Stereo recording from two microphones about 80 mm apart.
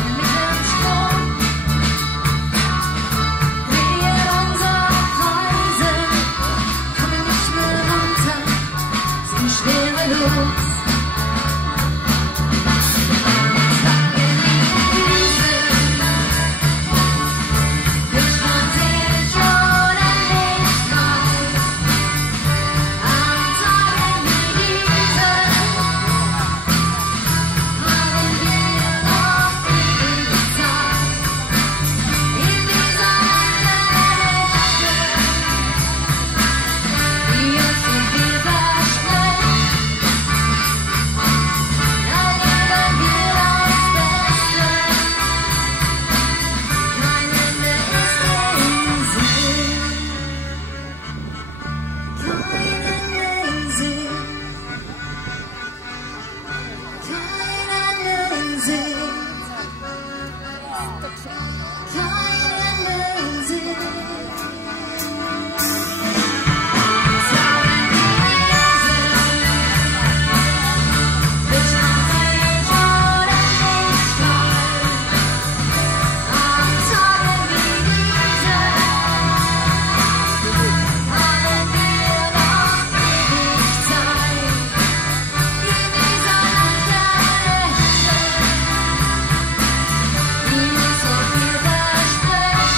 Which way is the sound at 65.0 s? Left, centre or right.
Left.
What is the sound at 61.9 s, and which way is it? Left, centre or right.
Music, left.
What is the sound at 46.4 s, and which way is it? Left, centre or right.
Music, centre.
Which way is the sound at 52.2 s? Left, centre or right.
Left.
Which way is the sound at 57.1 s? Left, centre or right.
Left.